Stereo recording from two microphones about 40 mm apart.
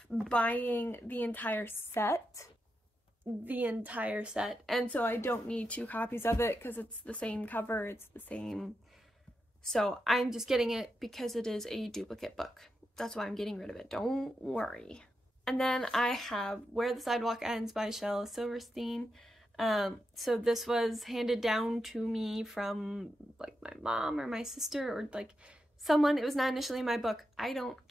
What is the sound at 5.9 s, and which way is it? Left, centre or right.
Speech, left.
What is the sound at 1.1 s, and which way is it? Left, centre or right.
A woman's voice, left.